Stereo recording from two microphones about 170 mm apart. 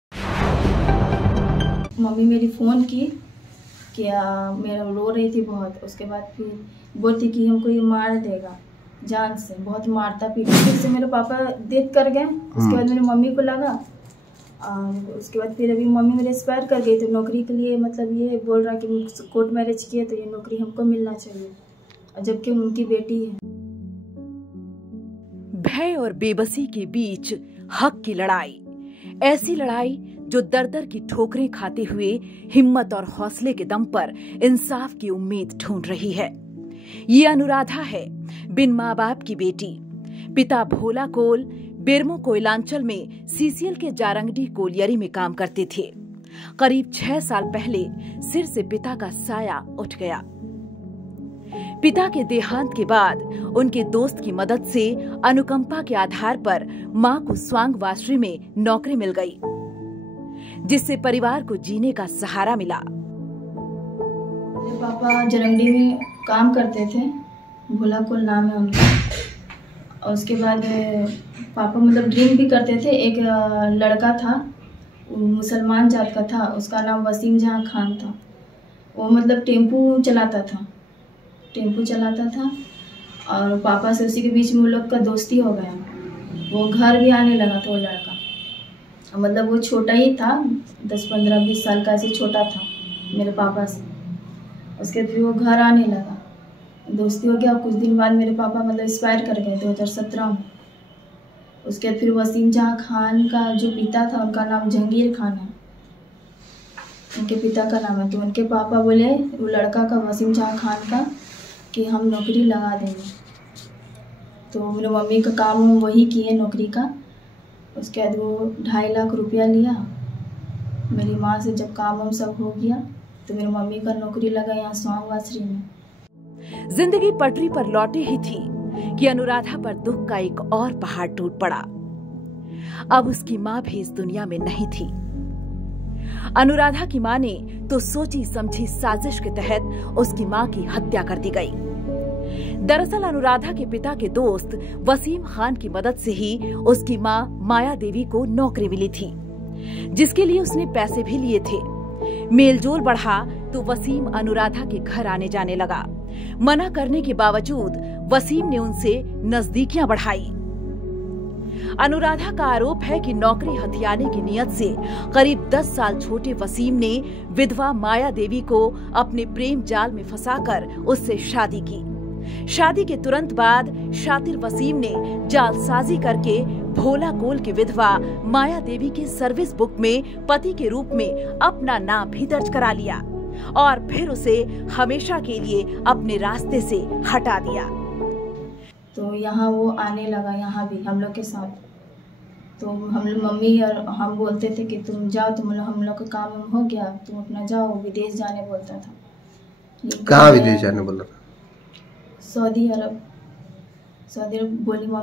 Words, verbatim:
Mummy मेरी phone की क्या मेरा रो रही थी बहुत। उसके बाद फिर बोलती कि हमको ये मार देगा जान से, बहुत मारता पीटा। फिर से मेरे पापा देख कर गए। उसके बाद मेरी मम्मी को लगा और उसके बाद फिर अभी मम्मी मेरे एक्सपायर कर गई। तो नौकरी के लिए मतलब ये बोल रहा कि कोर्ट मैरिज किए तो ये नौकरी हमको मिलना चाहिए, जबकि उनकी बेटी है। भय और बेबसी के बीच हक की लड़ाई, ऐसी लड़ाई जो दर दर की ठोकरें खाते हुए हिम्मत और हौसले के दम पर इंसाफ की उम्मीद ढूंढ रही है। ये अनुराधा है, बिन माँ बाप की बेटी। पिता भोला कोल बेरमो कोयलांचल में सीसीएल के जारंगडी कोलियरी में काम करते थे। करीब छह साल पहले सिर से पिता का साया उठ गया। पिता के देहांत के बाद उनके दोस्त की मदद से अनुकंपा के आधार पर मां को स्वांग वासरी में नौकरी मिल गई, जिससे परिवार को जीने का सहारा मिला। पापा जरंगडी में काम करते थे, भोला कोल नाम है उनका। और उसके बाद पापा मतलब ड्रीम भी करते थे। एक लड़का था, मुसलमान जात का था, उसका नाम वसीम जहां खान था। वो मतलब टेम्पू चलाता था टेम्पू चलाता था और पापा से उसी के बीच में वो लोग का दोस्ती हो गया। वो घर भी आने लगा था वो लड़का। मतलब वो छोटा ही था, दस पंद्रह बीस साल का, ऐसे छोटा था मेरे पापा से। उसके फिर वो घर आने लगा, दोस्ती हो गया। कुछ दिन बाद मेरे पापा मतलब एक्सपायर कर गए दो हज़ार सत्रह में। उसके बाद फिर वसीम जहां खान का जो पिता था उनका नाम जहांगीर खान है, उनके पिता का नाम है। तो उनके पापा बोले वो लड़का का, वसीम जहां खान का, कि हम नौकरी लगा देंगे। तो मेरे मम्मी का काम वही किए नौकरी का। उसके बाद वो ढाई लाख रुपया लिया मेरी माँ से। जब काम हम सब हो गया तो मेरी मम्मी का नौकरी लगा यहाँ स्वांग वासरी में। जिंदगी पटरी पर लौटे ही थी कि अनुराधा पर दुख का एक और पहाड़ टूट पड़ा। अब उसकी माँ भी इस दुनिया में नहीं थी। अनुराधा की माँ ने तो सोची समझी साजिश के तहत उसकी माँ की हत्या कर दी गई। दरअसल अनुराधा के पिता के दोस्त वसीम खान की मदद से ही उसकी माँ माया देवी को नौकरी मिली थी, जिसके लिए उसने पैसे भी लिए थे। मेलजोल बढ़ा तो वसीम अनुराधा के घर आने जाने लगा। मना करने के बावजूद वसीम ने उनसे नजदीकियां बढ़ाई। अनुराधा का आरोप है कि नौकरी हथियाने की नियत से करीब दस साल छोटे वसीम ने विधवा माया देवी को अपने प्रेम जाल में फंसाकर उससे शादी की। शादी के तुरंत बाद शातिर वसीम ने जालसाजी करके भोला कोल की विधवा माया देवी के सर्विस बुक में पति के रूप में अपना नाम भी दर्ज करा लिया और फिर उसे हमेशा के लिए अपने रास्ते से हटा दिया। तो यहाँ वो आने लगा, यहाँ भी हम लोग के साथ। तो हम लोग मम्मी और हम बोलते थे कि तुम जाओ, तुम लोग हम लोग का काम हो गया, तुम अपना जाओ। विदेश जाने बोलता था। कहाँ विदेश जाने बोला था? सऊदी अरब। सऊदी अरब बोली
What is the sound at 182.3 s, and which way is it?
A woman's voice, 5° left (ahead or behind).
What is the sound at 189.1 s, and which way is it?
A woman's voice, 25° left (ahead or behind).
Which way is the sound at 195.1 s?
25° left (ahead or behind).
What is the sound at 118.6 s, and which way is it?
Speech, 25° left (ahead or behind).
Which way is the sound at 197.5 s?
25° left (ahead or behind).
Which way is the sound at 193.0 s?
25° left (ahead or behind).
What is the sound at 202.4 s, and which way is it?
A woman's voice, 25° left (ahead or behind).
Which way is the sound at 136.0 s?
10° right (ahead or behind).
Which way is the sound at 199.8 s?
25° left (ahead or behind).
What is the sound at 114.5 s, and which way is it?
Speech, 25° left (ahead or behind).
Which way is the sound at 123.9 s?
25° left (ahead or behind).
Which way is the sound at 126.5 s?
10° right (ahead or behind).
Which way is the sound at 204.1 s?
25° left (ahead or behind).